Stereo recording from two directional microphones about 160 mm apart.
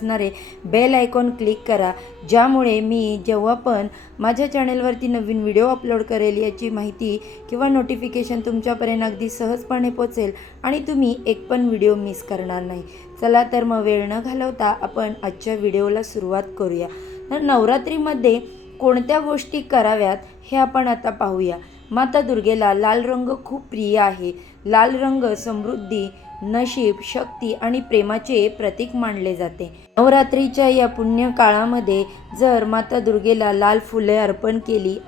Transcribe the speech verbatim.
असणारे bell icon click करा, ज्यामुळे मी जेव्हा पण माझ्या चॅनलवरती नवीन व्हिडिओ अपलोड करेल याची माहिती किंवा नोटिफिकेशन तुमच्यापर्यंत अगदी सहजपणे पोहोचेल आणि तुम्ही एक पण व्हिडिओ मिस करणार नाही। चला तर मग वेळ न घालवता आपण आजच्या व्हिडिओला सुरुवात करूया। तर नवरात्रीमध्ये कोणत्या गोष्टी कराव्यात हे आपण आता पाहूया। माता दुर्गेला लाल रंग खूप प्रिय आहे। लाल रंग समृद्धी, नशीब, शक्ती आणि प्रेमाचे प्रतीक मानले जाते। नवरात्रीच्या या पुण्य काळामध्ये जर माता दुर्गेला लाल फुले अर्पण केली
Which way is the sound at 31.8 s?
25° right (ahead or behind).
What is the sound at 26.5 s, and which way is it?
A woman's voice, 20° left (ahead or behind).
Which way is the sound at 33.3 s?
20° left (ahead or behind).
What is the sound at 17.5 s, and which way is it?
A woman's voice, 20° left (ahead or behind).